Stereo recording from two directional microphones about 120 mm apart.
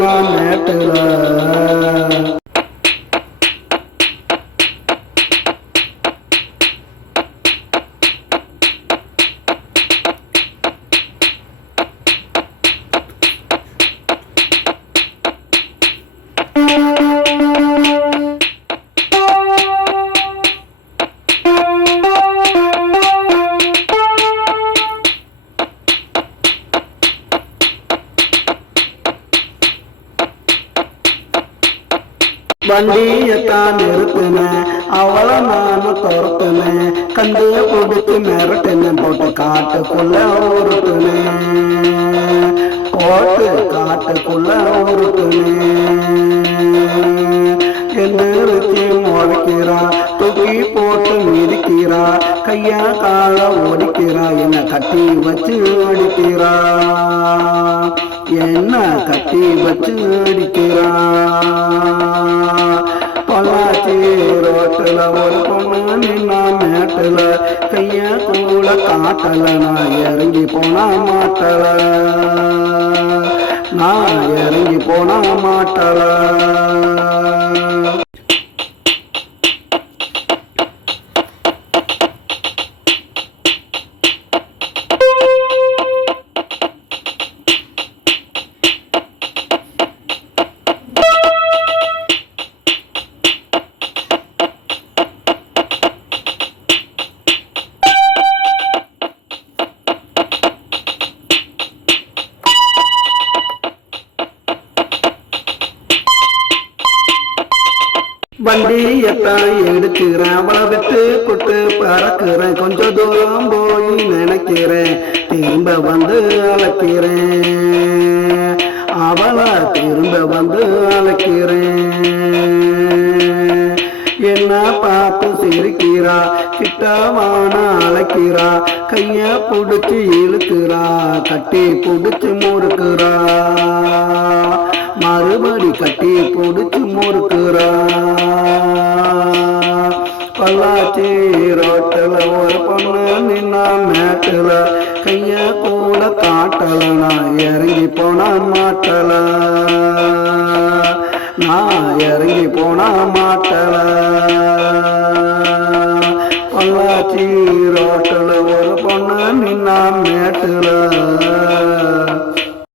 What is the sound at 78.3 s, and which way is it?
Music, 55° right (ahead or behind).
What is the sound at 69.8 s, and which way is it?
Music, 30° right (ahead or behind).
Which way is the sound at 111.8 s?
40° left (ahead or behind).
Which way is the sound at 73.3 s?
25° right (ahead or behind).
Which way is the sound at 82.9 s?
50° right (ahead or behind).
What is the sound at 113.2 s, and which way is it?
Music, 45° left (ahead or behind).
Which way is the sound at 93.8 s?
60° right (ahead or behind).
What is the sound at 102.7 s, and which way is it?
Music, 55° right (ahead or behind).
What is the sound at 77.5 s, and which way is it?
Music, 30° right (ahead or behind).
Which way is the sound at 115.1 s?
20° right (ahead or behind).